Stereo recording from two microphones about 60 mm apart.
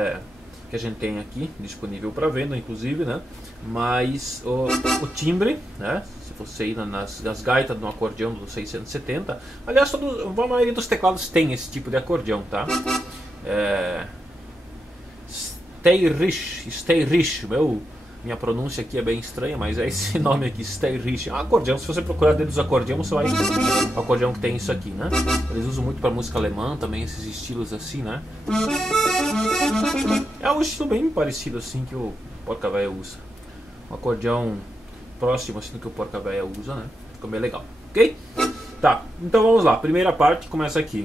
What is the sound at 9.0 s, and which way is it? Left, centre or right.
Speech, right.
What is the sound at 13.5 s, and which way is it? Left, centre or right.
Speech, centre.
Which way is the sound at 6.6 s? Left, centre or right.
Centre.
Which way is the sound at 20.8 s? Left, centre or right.
Centre.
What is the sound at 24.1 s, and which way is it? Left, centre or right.
Speech, centre.